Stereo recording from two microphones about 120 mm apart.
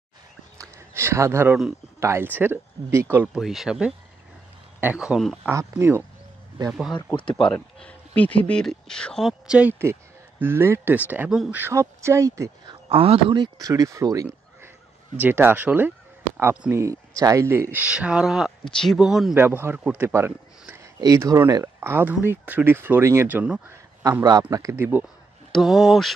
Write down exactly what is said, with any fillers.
সাধারণ টাইলসের বিকল্প হিসাবে এখন আপনিও ব্যবহার করতে পারেন পৃথিবীর সবচাইতে লেটেস্ট এবং সবচাইতে আধুনিক থ্রি ডি ফ্লোরিং, যেটা আসলে আপনি চাইলে সারা জীবন ব্যবহার করতে পারেন। এই ধরনের আধুনিক থ্রি ডি ফ্লোরিংয়ের জন্য আমরা আপনাকে দিব দশ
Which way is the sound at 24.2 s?
30° right (ahead or behind).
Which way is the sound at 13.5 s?
30° right (ahead or behind).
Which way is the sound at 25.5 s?
Centre (ahead or behind).